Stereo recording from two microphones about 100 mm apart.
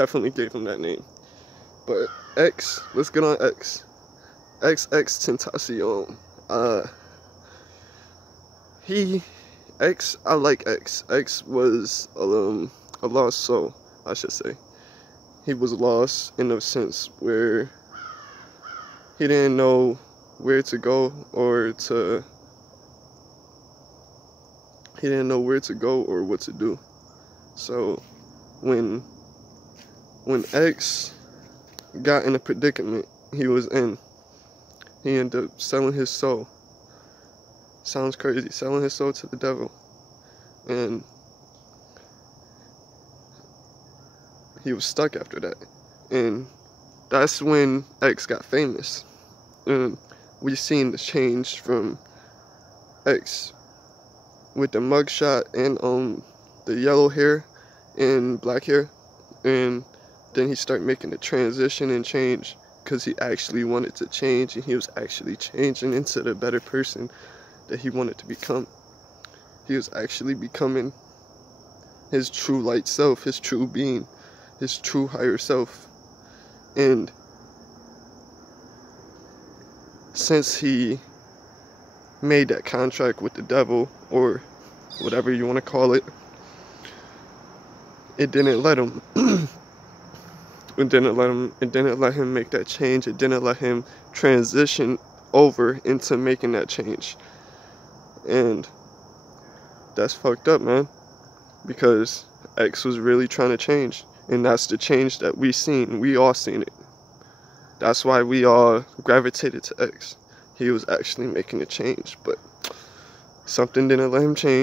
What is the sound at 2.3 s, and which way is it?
Speech, 20° right (ahead or behind).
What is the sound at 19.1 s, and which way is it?
Speech, 30° right (ahead or behind).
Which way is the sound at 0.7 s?
45° right (ahead or behind).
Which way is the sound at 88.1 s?
10° right (ahead or behind).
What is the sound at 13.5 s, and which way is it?
Speech, 45° right (ahead or behind).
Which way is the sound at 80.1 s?
15° right (ahead or behind).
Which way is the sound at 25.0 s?
25° right (ahead or behind).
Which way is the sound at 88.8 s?
25° right (ahead or behind).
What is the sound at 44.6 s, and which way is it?
Speech, 5° right (ahead or behind).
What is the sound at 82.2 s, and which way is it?
Speech, 5° right (ahead or behind).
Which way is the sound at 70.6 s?
25° right (ahead or behind).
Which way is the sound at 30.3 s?
25° right (ahead or behind).